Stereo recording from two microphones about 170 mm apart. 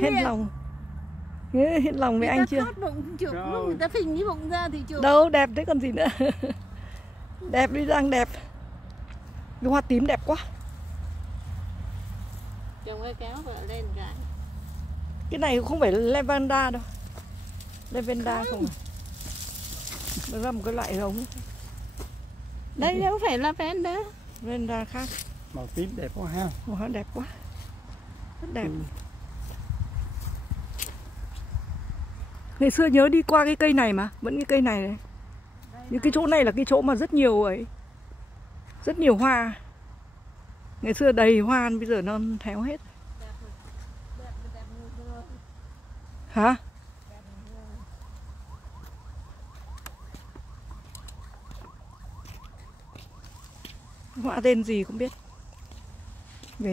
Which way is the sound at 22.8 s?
10° right (ahead or behind).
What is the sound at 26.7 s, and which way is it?
Speech, 5° right (ahead or behind).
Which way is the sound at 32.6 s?
10° left (ahead or behind).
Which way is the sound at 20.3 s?
5° left (ahead or behind).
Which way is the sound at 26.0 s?
20° right (ahead or behind).